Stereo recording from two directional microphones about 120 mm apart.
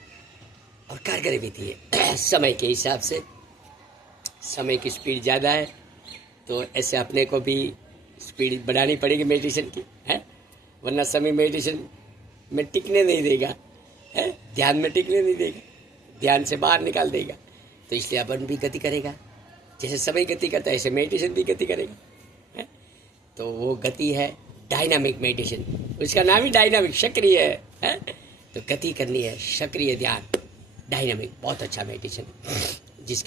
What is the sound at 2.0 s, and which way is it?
Speech, 20° left (ahead or behind).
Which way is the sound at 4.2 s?
20° left (ahead or behind).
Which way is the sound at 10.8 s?
25° left (ahead or behind).